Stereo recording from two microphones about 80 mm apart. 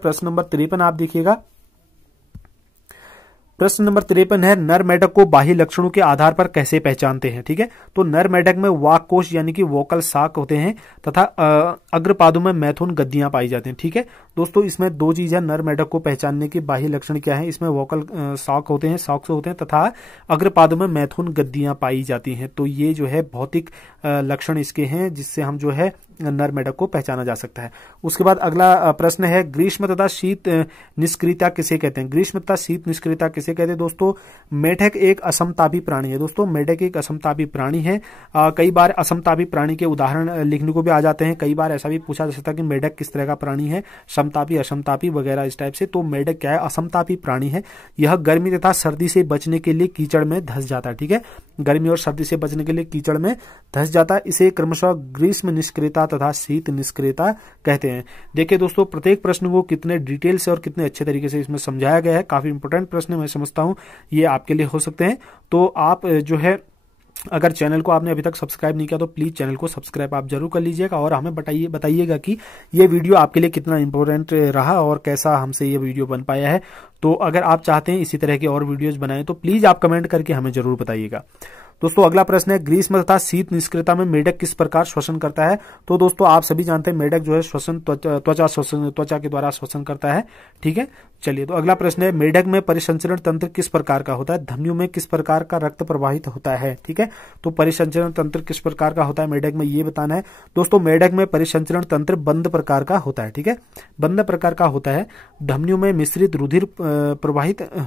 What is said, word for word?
प्रश्न नंबर तिरपन आप देखिएगा। प्रश्न नंबर तिरपन है, नर मेढक को बाह्य लक्षणों के आधार पर कैसे पहचानते हैं। ठीक है, तो नर मेढक में वाक कोश यानी कि वोकल साक होते हैं तथा अग्रपादों में मैथुन गद्दियां पाई जाती हैं। ठीक है दोस्तों, इसमें दो चीज है नर मेढक को पहचानने के बाह्य लक्षण क्या है, इसमें वोकल साक होते हैं सॉक्स होते हैं तथा अग्रपादों में मैथुन गद्दियां पाई जाती हैं। तो ये जो है भौतिक लक्षण इसके हैं जिससे हम जो है नर मेढक को पहचाना जा सकता है। उसके बाद अगला प्रश्न है, ग्रीष्म तथा शीत निष्क्रियता किसे कहते हैं। ग्रीष्म तथा शीत निष्क्रियता किसे कहते हैं दोस्तों। मेढक एक असमतापी प्राणी है दोस्तों, मेढक एक असमतापी प्राणी है। आ, कई बार असमतापी प्राणी के उदाहरण लिखने को भी आ जाते हैं, कई बार ऐसा भी पूछा जा सकता है कि मेढक किस तरह का प्राणी है, समतापी असमतापी वगैरह इस टाइप से। तो मेढक क्या है, असमतापी प्राणी है। यह गर्मी तथा सर्दी से बचने के लिए कीचड़ में धंस जाता है। ठीक है, गर्मी और सर्दी से बचने के लिए कीचड़ में धंस जाता है। इसे क्रमशः ग्रीष्म निष्क्रियता तथा शीत निष्क्रियता कहते हैं। देखिए दोस्तों, प्रत्येक प्रश्न को कितने डिटेल से और कितने अच्छे तरीके से इसमें समझाया गया है। काफी इंपोर्टेंट प्रश्न मैं समझता हूं ये आपके लिए हो सकते हैं। तो आप जो है अगर चैनल को आपने अभी तक सब्सक्राइब नहीं किया तो प्लीज चैनल को सब्सक्राइब आप जरूर कर लीजिएगा और हमें बताइए बताइएगा कि ये वीडियो आपके लिए कितना इंपॉर्टेंट रहा और कैसा हमसे ये वीडियो बन पाया है। तो अगर आप चाहते हैं इसी तरह के और वीडियोज बनाएं तो प्लीज आप कमेंट करके हमें जरूर बताइएगा। दोस्तों अगला प्रश्न है, ग्रीष्म तथा शीत निष्क्रियता में मेढक किस प्रकार श्वसन करता है। तो दोस्तों आप सभी जानते हैं मेढक जो है श्वसन त्वचा श्वसन त्वचा के द्वारा श्वसन करता है। ठीक है, चलिए तो अगला प्रश्न है, मेढक में परिसंचरण तंत्र किस प्रकार का होता है। धमनियों में किस प्रकार का रक्त प्रवाहित होता है। ठीक है, तो परिसंचरण तंत्र किस प्रकार का होता है मेढक में, ये बताना है। दोस्तों मेढक में परिसंचरण तंत्र बंद प्रकार का होता है। ठीक है, बंद प्रकार का होता है। धमनियों में मिश्रित रुधिर प्रवाहित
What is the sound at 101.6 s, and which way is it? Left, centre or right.
Speech, centre.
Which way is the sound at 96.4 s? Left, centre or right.
Right.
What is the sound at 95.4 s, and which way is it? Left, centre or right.
Speech, right.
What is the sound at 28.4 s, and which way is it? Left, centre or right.
Speech, right.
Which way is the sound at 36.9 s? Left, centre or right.
Centre.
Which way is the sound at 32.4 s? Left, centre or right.
Centre.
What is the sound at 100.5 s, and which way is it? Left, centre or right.
Speech, right.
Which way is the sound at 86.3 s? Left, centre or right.
Right.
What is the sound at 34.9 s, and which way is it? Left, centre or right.
Speech, right.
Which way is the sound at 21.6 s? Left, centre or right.
Centre.